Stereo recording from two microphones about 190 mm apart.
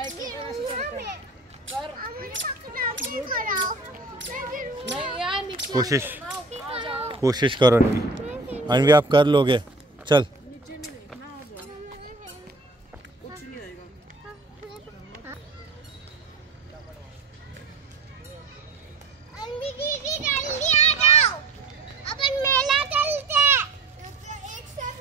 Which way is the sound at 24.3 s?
40° right (ahead or behind).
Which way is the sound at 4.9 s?
25° right (ahead or behind).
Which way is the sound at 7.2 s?
20° right (ahead or behind).